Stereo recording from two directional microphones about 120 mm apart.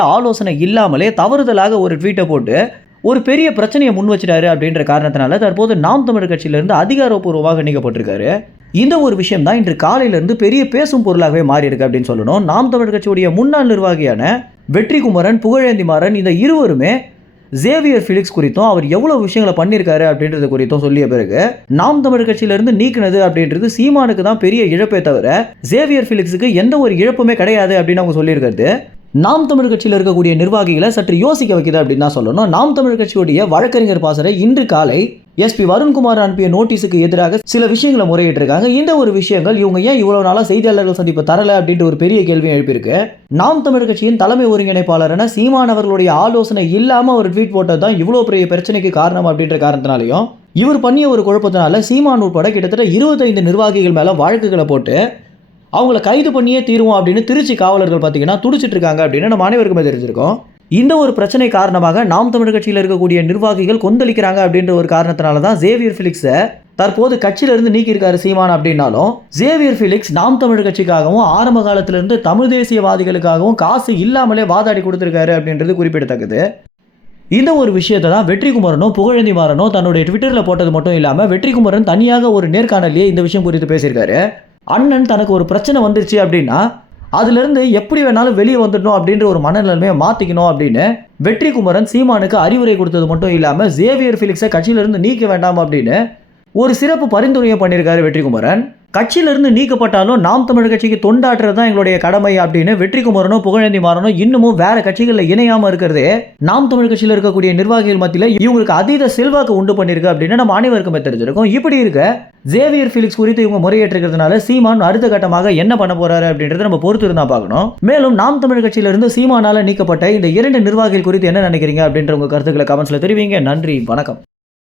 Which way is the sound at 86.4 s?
45° left (ahead or behind).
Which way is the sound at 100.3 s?
30° left (ahead or behind).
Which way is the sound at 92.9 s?
30° left (ahead or behind).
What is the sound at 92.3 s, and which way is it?
Speech, 45° left (ahead or behind).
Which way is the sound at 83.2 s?
45° left (ahead or behind).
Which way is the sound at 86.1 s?
20° left (ahead or behind).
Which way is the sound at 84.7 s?
65° left (ahead or behind).